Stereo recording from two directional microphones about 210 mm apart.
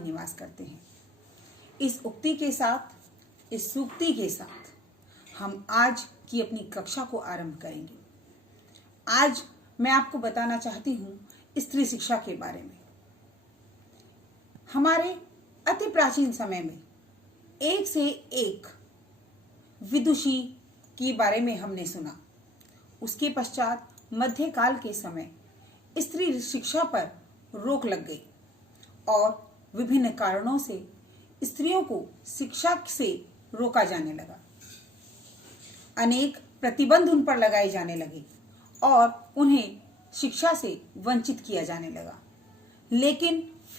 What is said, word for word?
निवास करते हैं। इस उक्ति के साथ, इस सूक्ति के साथ हम आज की अपनी कक्षा को आरंभ करेंगे। आज मैं आपको बताना चाहती हूँ स्त्री शिक्षा के बारे में। हमारे अति प्राचीन समय में एक से एक विदुषी के बारे में हमने सुना। उसके पश्चात मध्यकाल के समय स्त्री शिक्षा पर रोक लग गई और विभिन्न कारणों से स्त्रियों को शिक्षा से रोका जाने लगा। अनेक प्रतिबंध उन पर लगाए जाने लगे और उन्हें शिक्षा से वंचित किया जाने लगा। लेकिन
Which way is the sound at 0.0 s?
15° left (ahead or behind).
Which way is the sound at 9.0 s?
15° left (ahead or behind).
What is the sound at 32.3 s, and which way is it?
A woman's voice, 15° left (ahead or behind).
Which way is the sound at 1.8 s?
15° left (ahead or behind).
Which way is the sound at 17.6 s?
15° left (ahead or behind).